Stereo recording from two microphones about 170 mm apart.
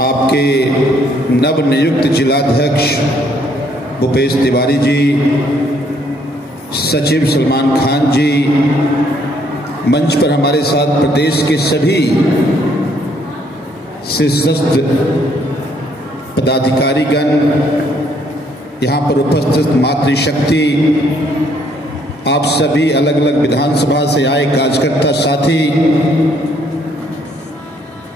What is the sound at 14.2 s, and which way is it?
A man's voice, 70° left (ahead or behind).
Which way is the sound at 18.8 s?
70° left (ahead or behind).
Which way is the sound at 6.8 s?
70° left (ahead or behind).